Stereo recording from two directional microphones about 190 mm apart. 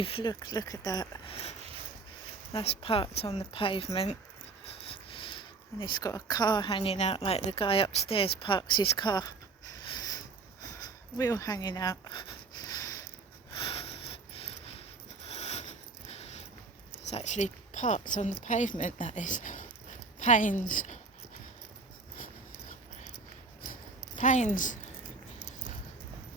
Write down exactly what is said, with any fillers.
Look, look at that. That's parked on the pavement. And it's got a car hanging out like the guy upstairs parks his car. Wheel hanging out. It's actually parked on the pavement, that is. Panes. Panes.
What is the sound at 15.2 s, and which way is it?
Coin, 35° left (ahead or behind).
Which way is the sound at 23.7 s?
40° left (ahead or behind).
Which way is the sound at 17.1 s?
35° left (ahead or behind).